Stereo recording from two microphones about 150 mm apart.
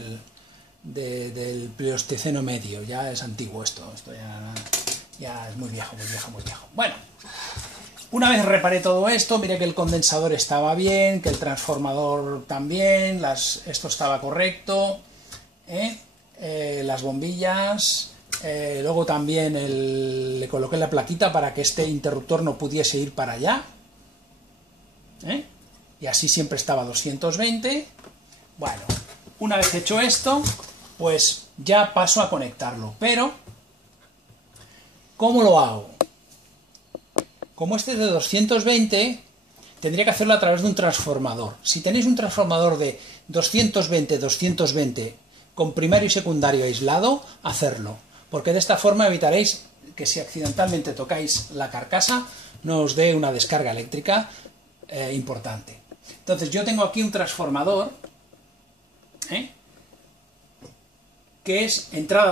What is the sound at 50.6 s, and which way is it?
Speech, 25° right (ahead or behind).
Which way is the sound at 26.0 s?
25° right (ahead or behind).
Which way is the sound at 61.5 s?
15° right (ahead or behind).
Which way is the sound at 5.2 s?
30° right (ahead or behind).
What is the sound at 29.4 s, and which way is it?
Speech, 10° right (ahead or behind).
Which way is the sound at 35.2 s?
25° right (ahead or behind).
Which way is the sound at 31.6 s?
35° right (ahead or behind).